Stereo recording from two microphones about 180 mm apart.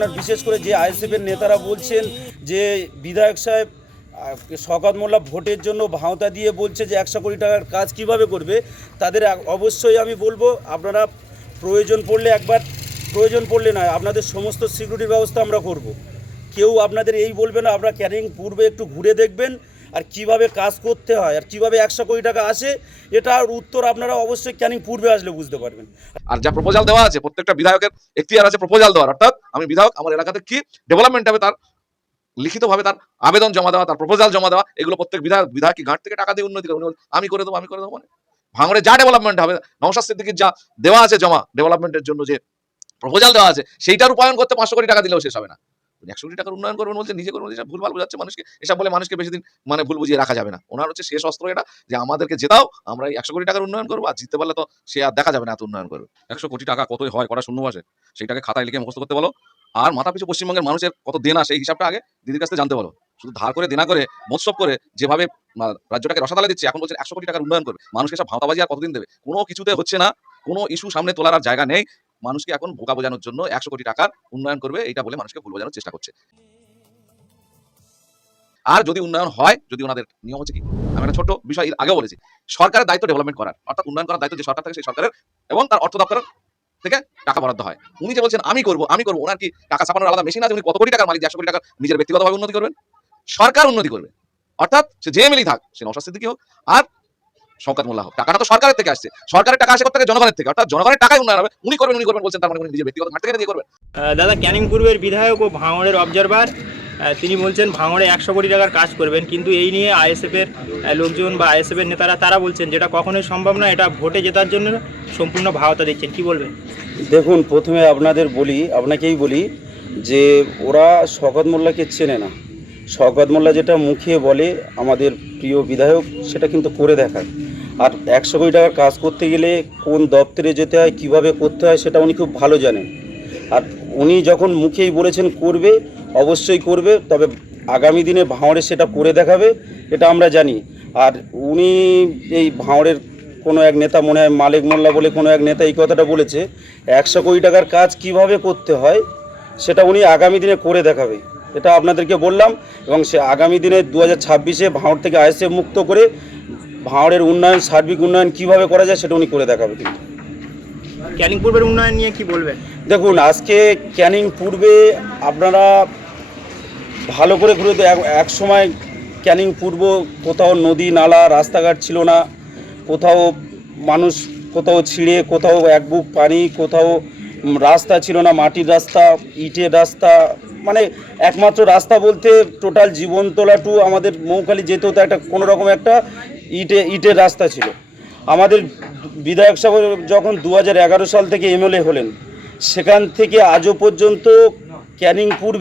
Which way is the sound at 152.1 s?
5° right (ahead or behind).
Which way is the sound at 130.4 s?
5° right (ahead or behind).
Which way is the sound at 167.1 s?
5° right (ahead or behind).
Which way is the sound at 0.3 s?
Centre (ahead or behind).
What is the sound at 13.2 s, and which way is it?
Speech, 5° right (ahead or behind).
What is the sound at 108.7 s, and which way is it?
Speech, 35° right (ahead or behind).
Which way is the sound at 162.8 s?
5° right (ahead or behind).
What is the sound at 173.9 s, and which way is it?
A man's voice, centre (ahead or behind).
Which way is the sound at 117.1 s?
10° right (ahead or behind).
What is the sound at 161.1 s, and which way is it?
A man's voice, 30° right (ahead or behind).